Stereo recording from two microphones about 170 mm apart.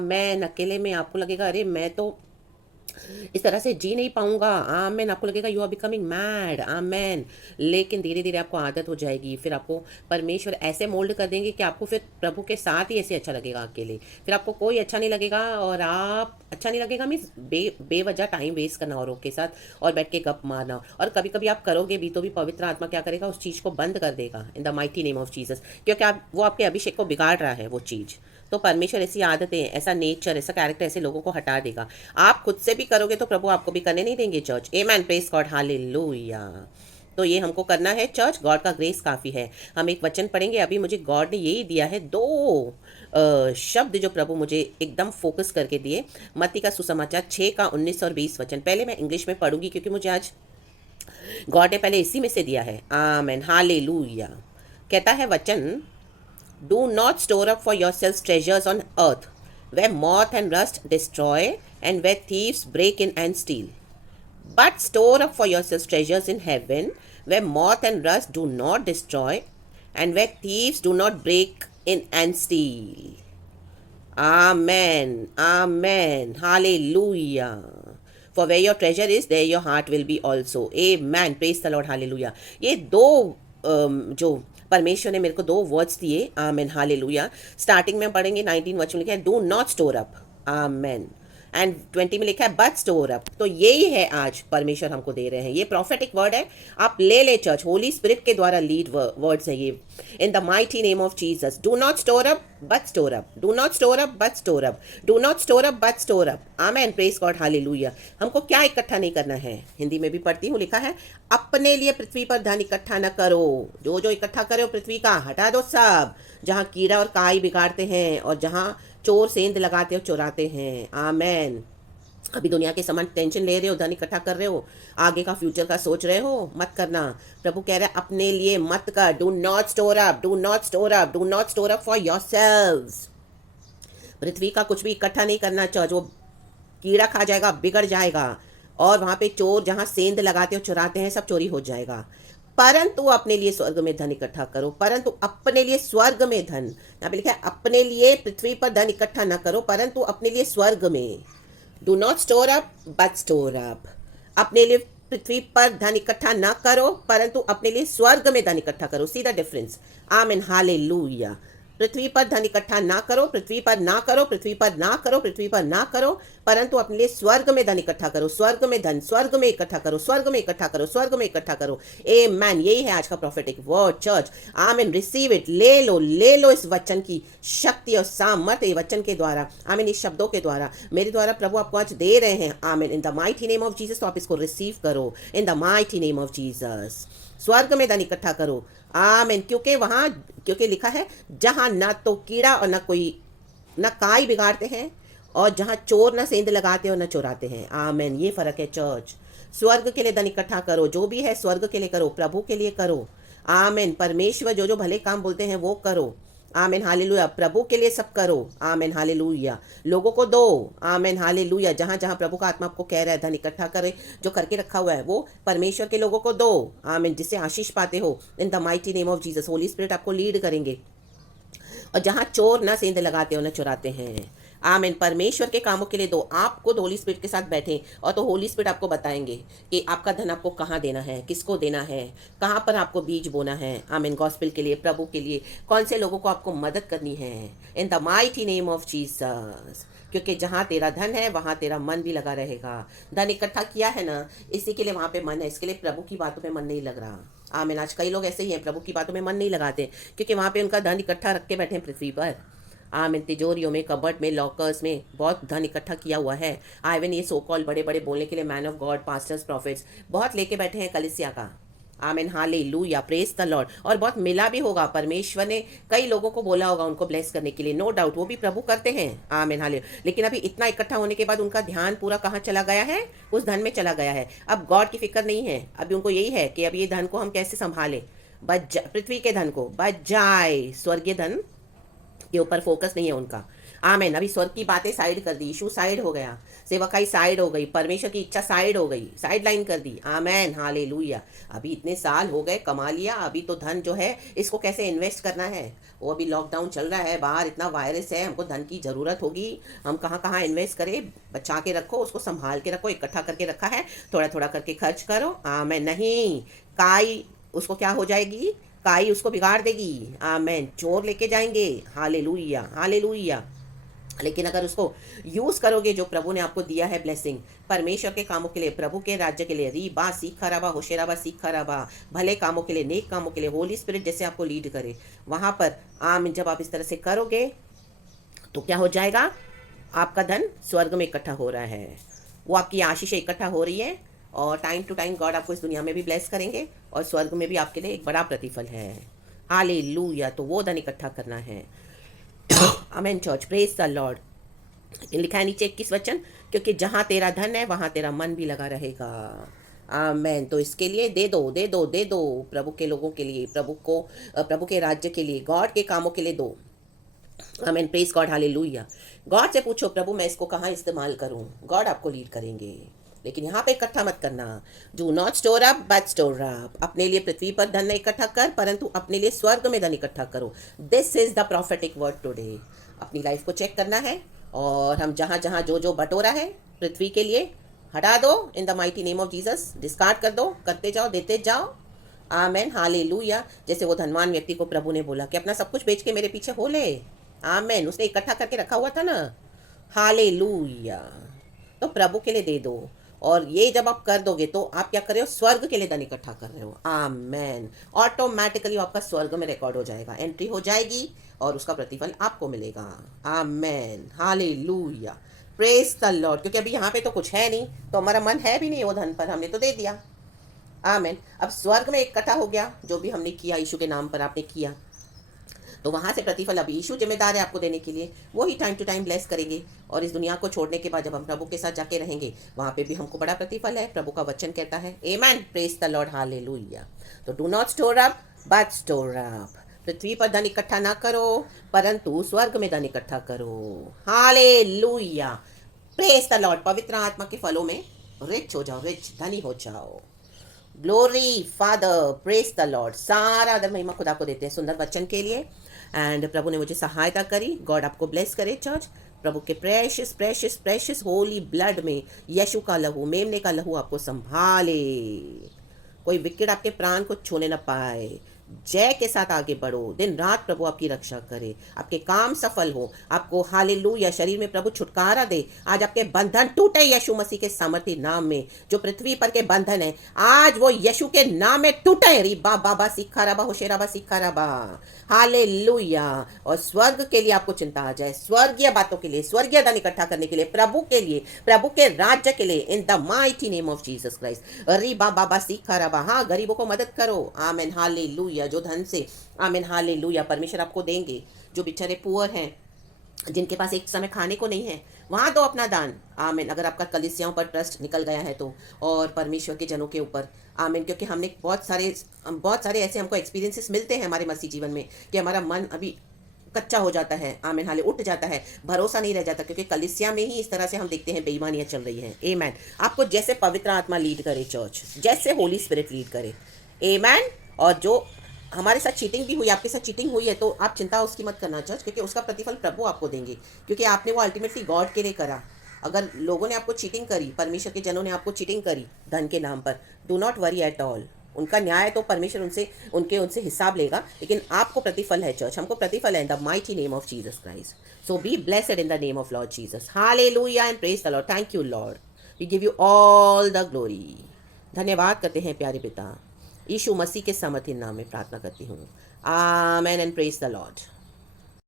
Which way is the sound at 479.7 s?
20° right (ahead or behind).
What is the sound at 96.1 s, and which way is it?
Speech, 10° right (ahead or behind).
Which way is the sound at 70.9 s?
5° right (ahead or behind).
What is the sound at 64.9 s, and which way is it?
Speech, centre (ahead or behind).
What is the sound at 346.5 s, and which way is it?
Speech, 10° right (ahead or behind).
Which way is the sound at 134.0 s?
15° right (ahead or behind).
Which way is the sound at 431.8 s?
15° right (ahead or behind).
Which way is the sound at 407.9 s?
15° right (ahead or behind).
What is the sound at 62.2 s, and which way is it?
Speech, 40° left (ahead or behind).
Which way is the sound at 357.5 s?
15° right (ahead or behind).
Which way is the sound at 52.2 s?
5° right (ahead or behind).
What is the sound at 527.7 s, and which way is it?
A woman's voice, 20° right (ahead or behind).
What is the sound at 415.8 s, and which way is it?
Speech, 15° right (ahead or behind).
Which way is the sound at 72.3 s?
40° left (ahead or behind).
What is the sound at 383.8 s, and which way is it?
Speech, 15° right (ahead or behind).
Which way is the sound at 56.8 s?
Centre (ahead or behind).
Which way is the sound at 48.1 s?
5° right (ahead or behind).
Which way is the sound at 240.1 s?
15° right (ahead or behind).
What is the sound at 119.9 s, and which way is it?
Speech, 10° right (ahead or behind).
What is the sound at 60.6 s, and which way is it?
Speech, 40° left (ahead or behind).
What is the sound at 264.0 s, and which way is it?
A woman's voice, 5° right (ahead or behind).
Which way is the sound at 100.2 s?
15° right (ahead or behind).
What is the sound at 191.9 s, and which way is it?
A woman's voice, 15° right (ahead or behind).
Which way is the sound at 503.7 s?
15° right (ahead or behind).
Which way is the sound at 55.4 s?
Centre (ahead or behind).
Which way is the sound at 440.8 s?
15° right (ahead or behind).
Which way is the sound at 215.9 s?
15° right (ahead or behind).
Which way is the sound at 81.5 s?
5° right (ahead or behind).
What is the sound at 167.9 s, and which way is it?
Speech, 15° right (ahead or behind).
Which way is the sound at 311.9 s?
15° right (ahead or behind).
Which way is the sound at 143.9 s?
15° right (ahead or behind).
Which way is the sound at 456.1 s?
20° right (ahead or behind).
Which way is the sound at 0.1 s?
5° right (ahead or behind).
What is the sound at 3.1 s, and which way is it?
A woman's voice, 10° right (ahead or behind).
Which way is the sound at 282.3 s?
10° right (ahead or behind).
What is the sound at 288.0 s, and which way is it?
A woman's voice, 10° right (ahead or behind).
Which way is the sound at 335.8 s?
15° right (ahead or behind).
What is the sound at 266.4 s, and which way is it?
A woman's voice, 10° right (ahead or behind).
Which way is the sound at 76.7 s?
Centre (ahead or behind).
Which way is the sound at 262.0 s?
15° right (ahead or behind).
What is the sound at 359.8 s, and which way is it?
Speech, 15° right (ahead or behind).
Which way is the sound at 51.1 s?
10° right (ahead or behind).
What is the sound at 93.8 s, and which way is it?
A woman's voice, 10° right (ahead or behind).